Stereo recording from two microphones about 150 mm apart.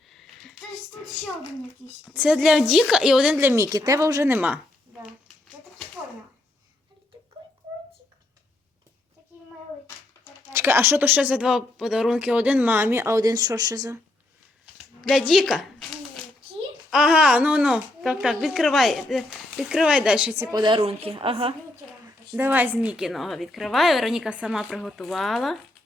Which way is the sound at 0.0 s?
Centre (ahead or behind).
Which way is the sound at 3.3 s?
20° right (ahead or behind).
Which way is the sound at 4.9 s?
35° right (ahead or behind).